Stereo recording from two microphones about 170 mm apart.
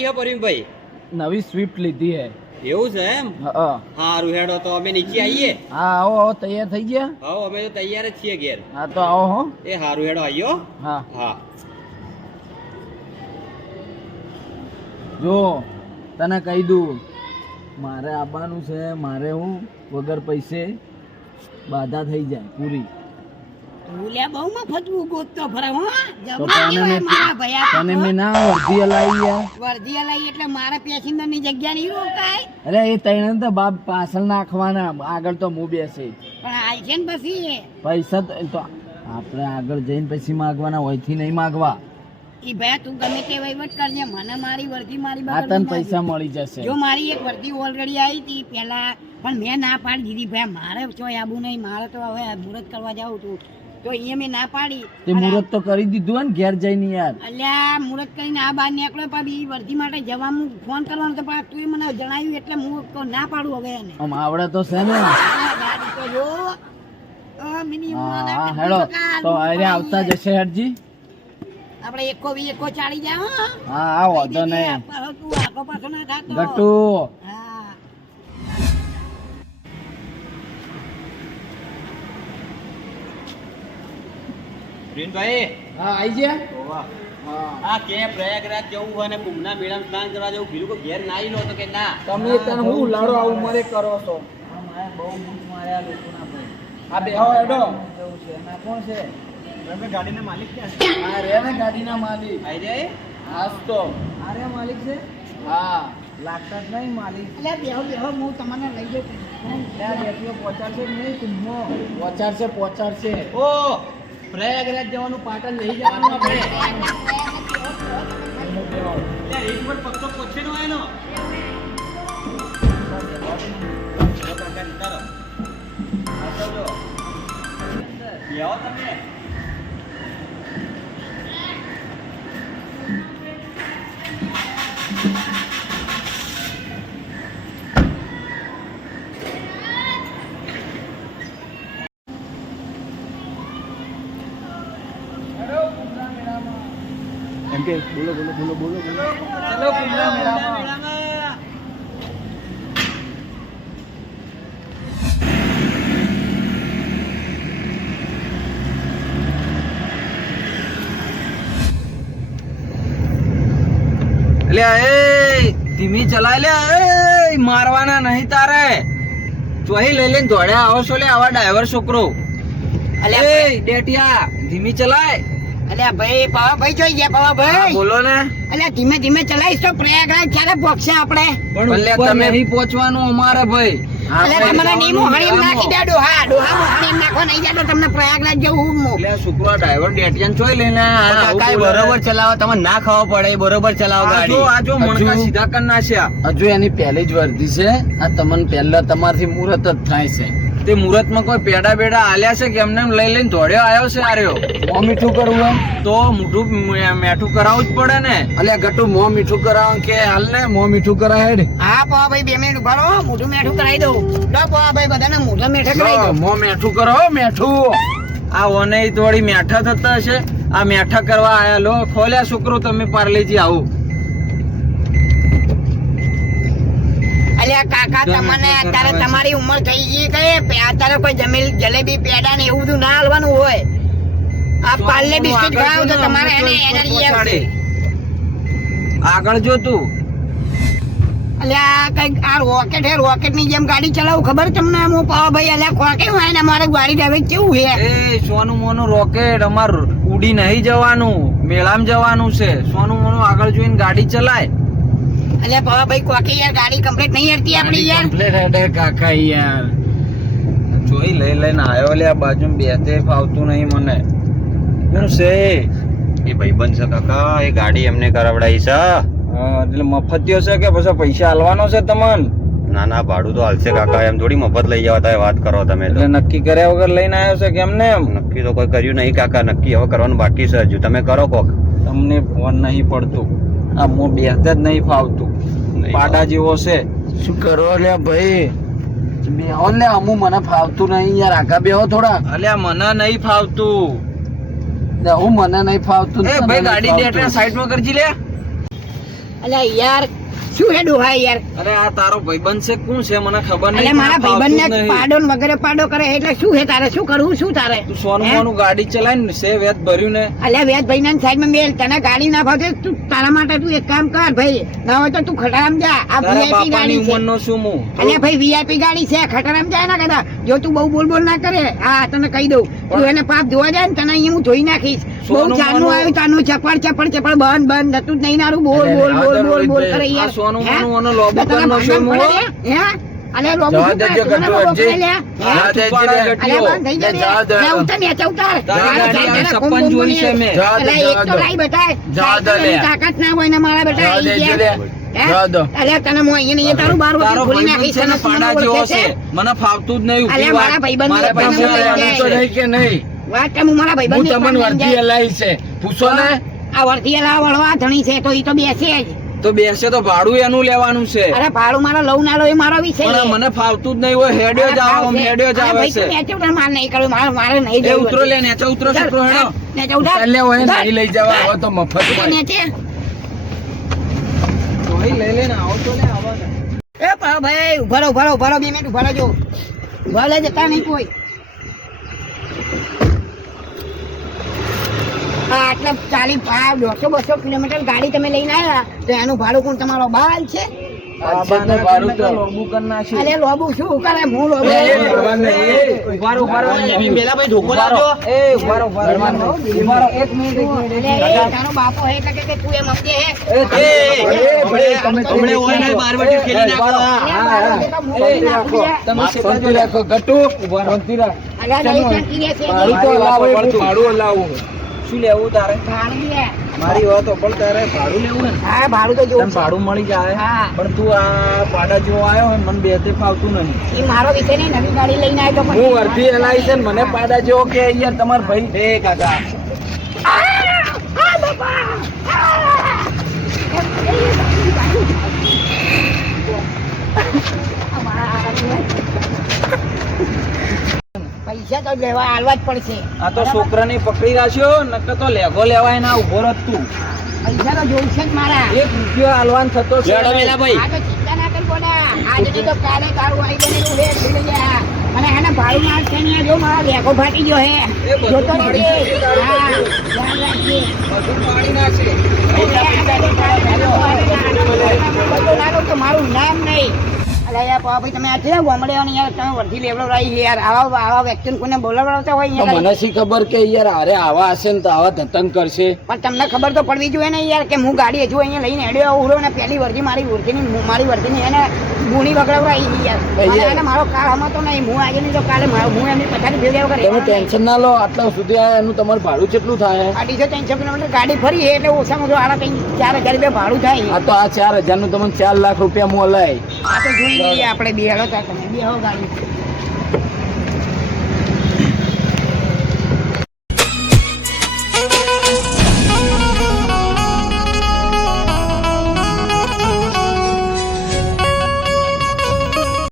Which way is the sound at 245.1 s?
10° right (ahead or behind).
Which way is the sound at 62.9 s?
10° left (ahead or behind).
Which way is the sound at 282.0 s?
10° left (ahead or behind).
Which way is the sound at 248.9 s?
15° right (ahead or behind).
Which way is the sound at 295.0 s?
20° left (ahead or behind).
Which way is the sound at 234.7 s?
5° right (ahead or behind).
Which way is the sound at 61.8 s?
20° left (ahead or behind).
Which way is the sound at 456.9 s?
10° right (ahead or behind).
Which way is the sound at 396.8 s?
30° left (ahead or behind).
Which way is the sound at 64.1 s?
5° right (ahead or behind).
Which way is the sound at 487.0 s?
35° left (ahead or behind).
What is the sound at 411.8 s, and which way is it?
Speech, 15° left (ahead or behind).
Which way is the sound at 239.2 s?
15° right (ahead or behind).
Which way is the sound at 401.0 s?
10° left (ahead or behind).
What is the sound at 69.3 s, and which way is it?
Speech, 10° right (ahead or behind).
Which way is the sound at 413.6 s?
Centre (ahead or behind).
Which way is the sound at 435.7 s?
5° right (ahead or behind).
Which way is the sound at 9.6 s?
60° right (ahead or behind).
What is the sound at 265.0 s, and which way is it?
Speech, centre (ahead or behind).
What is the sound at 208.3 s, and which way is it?
Speech, 25° left (ahead or behind).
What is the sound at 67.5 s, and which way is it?
A man's voice, 10° left (ahead or behind).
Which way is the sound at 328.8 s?
10° right (ahead or behind).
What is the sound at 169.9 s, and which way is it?
Speech, 5° right (ahead or behind).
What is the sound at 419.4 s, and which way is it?
Speech, 10° left (ahead or behind).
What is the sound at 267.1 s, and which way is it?
Speech, centre (ahead or behind).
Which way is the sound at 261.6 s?
5° left (ahead or behind).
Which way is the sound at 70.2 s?
10° right (ahead or behind).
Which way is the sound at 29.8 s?
10° left (ahead or behind).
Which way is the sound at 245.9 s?
Centre (ahead or behind).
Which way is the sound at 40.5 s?
10° right (ahead or behind).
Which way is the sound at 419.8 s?
5° left (ahead or behind).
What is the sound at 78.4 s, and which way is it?
Music, centre (ahead or behind).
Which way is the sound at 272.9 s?
10° right (ahead or behind).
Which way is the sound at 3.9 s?
60° right (ahead or behind).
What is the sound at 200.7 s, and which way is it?
Speech, 5° left (ahead or behind).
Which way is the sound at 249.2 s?
5° right (ahead or behind).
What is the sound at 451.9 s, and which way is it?
Vehicle, 20° right (ahead or behind).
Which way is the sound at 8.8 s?
5° right (ahead or behind).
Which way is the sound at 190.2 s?
20° right (ahead or behind).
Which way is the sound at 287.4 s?
90° left.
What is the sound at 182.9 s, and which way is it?
Speech, 35° right (ahead or behind).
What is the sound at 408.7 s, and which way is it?
Speech, 10° right (ahead or behind).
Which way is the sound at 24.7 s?
10° left (ahead or behind).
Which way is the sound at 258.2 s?
30° right (ahead or behind).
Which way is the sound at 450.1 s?
35° left (ahead or behind).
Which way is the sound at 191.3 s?
30° right (ahead or behind).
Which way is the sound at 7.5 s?
60° right (ahead or behind).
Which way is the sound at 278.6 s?
10° right (ahead or behind).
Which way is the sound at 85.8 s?
45° left (ahead or behind).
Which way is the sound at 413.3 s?
20° left (ahead or behind).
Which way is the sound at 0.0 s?
70° right (ahead or behind).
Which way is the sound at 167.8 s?
Centre (ahead or behind).